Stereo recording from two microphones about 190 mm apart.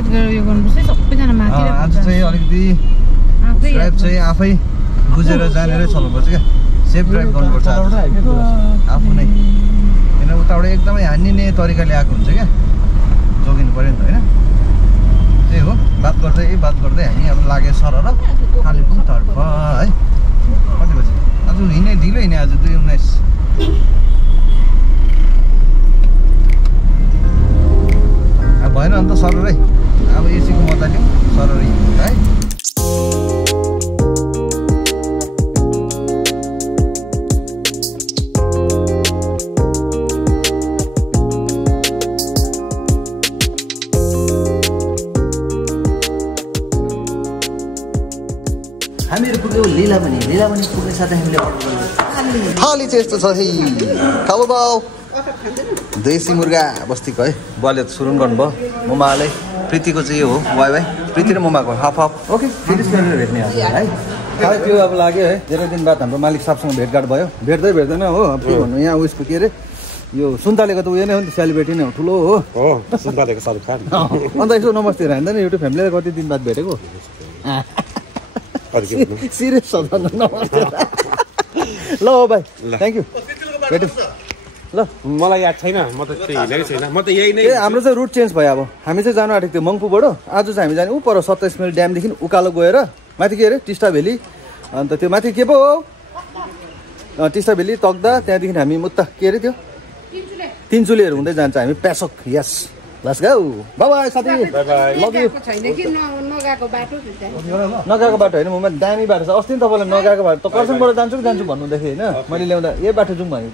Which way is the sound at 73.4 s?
25° right (ahead or behind).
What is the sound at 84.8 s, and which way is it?
Speech, 15° right (ahead or behind).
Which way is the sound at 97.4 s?
10° right (ahead or behind).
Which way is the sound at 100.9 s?
10° right (ahead or behind).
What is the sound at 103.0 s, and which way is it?
Speech, 5° right (ahead or behind).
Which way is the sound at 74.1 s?
40° right (ahead or behind).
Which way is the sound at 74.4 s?
5° right (ahead or behind).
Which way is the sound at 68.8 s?
10° right (ahead or behind).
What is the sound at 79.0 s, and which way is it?
A man's voice, 10° right (ahead or behind).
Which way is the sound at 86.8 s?
55° left (ahead or behind).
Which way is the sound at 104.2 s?
65° right (ahead or behind).